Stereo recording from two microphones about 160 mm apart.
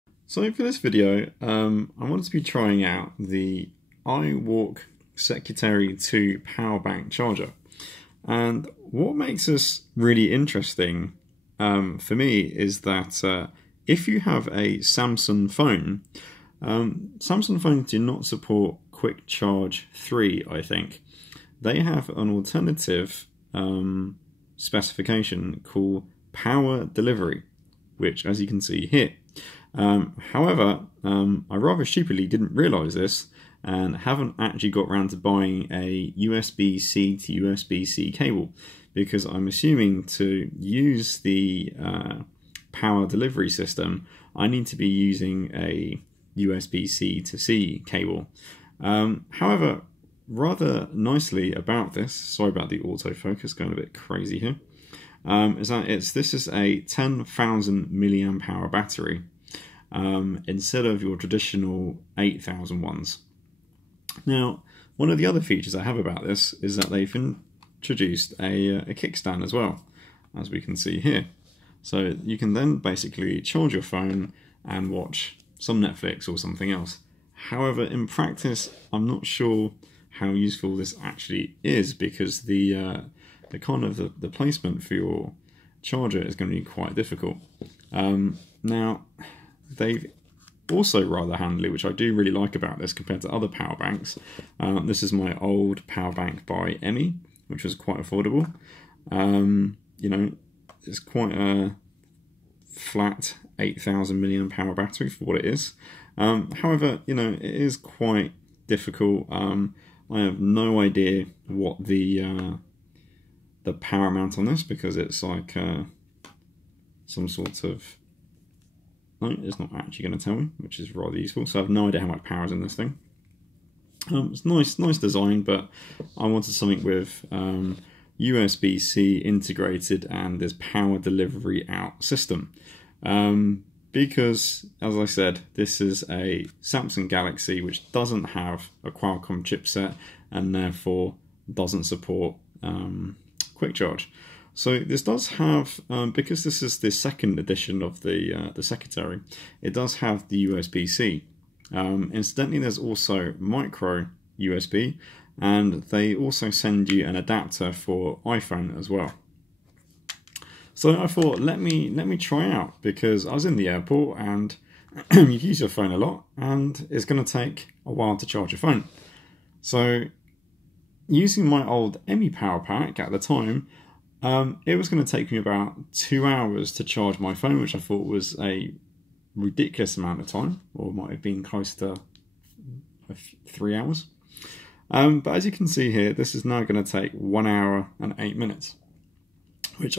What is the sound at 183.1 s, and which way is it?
Speech, 10° left (ahead or behind).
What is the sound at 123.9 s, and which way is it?
Speech, 10° left (ahead or behind).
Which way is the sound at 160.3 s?
10° left (ahead or behind).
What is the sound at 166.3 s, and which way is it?
Speech, 10° left (ahead or behind).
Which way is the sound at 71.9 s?
5° left (ahead or behind).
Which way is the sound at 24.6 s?
10° left (ahead or behind).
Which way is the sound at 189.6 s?
10° left (ahead or behind).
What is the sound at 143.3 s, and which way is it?
Speech, 10° left (ahead or behind).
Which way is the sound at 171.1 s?
10° left (ahead or behind).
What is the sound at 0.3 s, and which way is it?
Speech, 5° left (ahead or behind).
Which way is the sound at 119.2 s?
10° left (ahead or behind).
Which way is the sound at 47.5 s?
10° left (ahead or behind).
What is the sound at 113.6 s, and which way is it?
Speech, 10° left (ahead or behind).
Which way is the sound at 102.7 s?
5° left (ahead or behind).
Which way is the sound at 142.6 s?
10° left (ahead or behind).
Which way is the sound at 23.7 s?
10° left (ahead or behind).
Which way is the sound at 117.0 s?
10° left (ahead or behind).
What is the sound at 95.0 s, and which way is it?
Speech, 10° left (ahead or behind).